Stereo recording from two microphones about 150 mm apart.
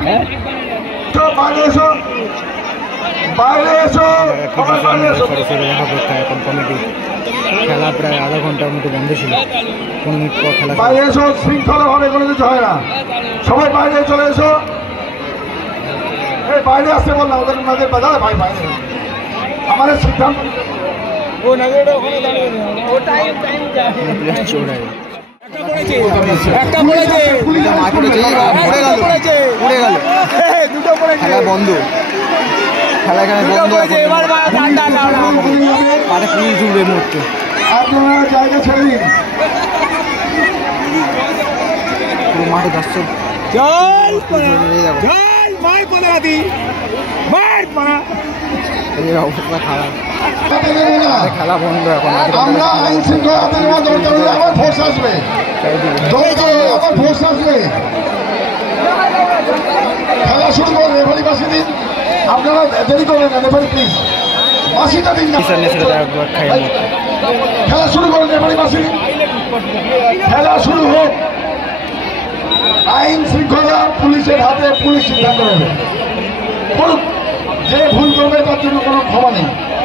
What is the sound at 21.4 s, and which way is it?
Speech, 50° left (ahead or behind).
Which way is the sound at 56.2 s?
40° left (ahead or behind).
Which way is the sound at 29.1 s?
30° right (ahead or behind).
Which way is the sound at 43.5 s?
45° right (ahead or behind).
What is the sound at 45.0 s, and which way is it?
Speech, 80° right.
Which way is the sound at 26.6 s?
35° right (ahead or behind).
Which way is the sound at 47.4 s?
90° right.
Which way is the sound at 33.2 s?
Centre (ahead or behind).